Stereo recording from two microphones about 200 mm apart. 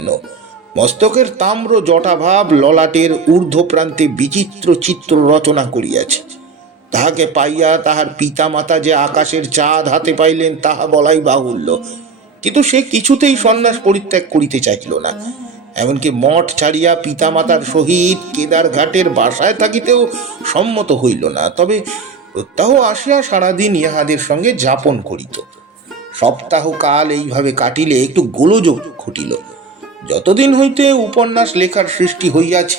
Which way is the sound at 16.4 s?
35° right (ahead or behind).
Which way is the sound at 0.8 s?
35° right (ahead or behind).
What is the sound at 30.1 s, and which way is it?
Speech, 25° right (ahead or behind).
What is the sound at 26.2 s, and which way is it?
Music, 30° right (ahead or behind).